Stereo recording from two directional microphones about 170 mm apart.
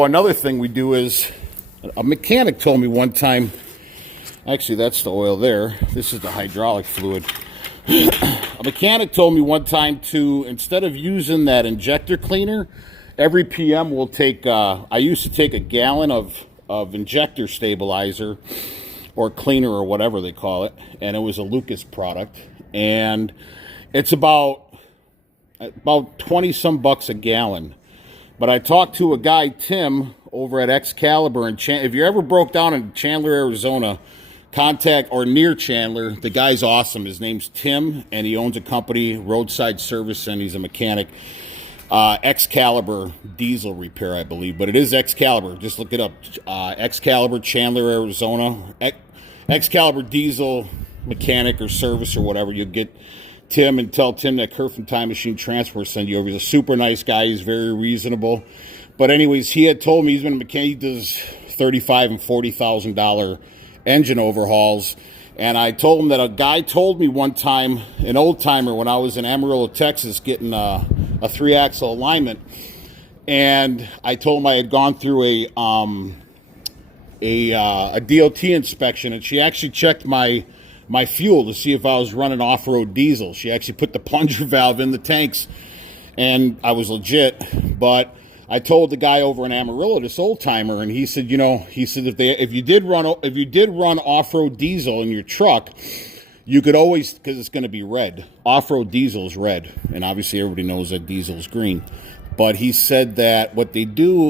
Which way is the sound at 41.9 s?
45° right (ahead or behind).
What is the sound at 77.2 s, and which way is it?
Speech, 45° right (ahead or behind).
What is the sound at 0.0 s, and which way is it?
Speech, 35° right (ahead or behind).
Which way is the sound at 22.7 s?
35° right (ahead or behind).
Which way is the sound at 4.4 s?
35° right (ahead or behind).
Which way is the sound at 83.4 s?
50° right (ahead or behind).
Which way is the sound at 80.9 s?
50° right (ahead or behind).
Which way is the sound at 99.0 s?
60° right (ahead or behind).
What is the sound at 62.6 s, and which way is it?
Speech, 55° right (ahead or behind).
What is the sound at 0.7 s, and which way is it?
Speech, 55° right (ahead or behind).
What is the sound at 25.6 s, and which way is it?
Speech, 40° right (ahead or behind).